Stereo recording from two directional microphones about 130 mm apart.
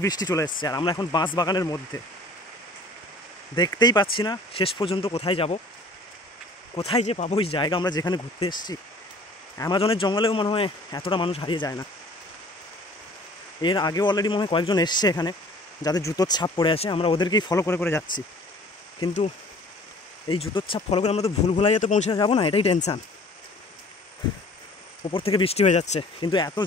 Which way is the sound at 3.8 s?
35° left (ahead or behind).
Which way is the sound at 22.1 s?
35° left (ahead or behind).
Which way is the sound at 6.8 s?
55° left (ahead or behind).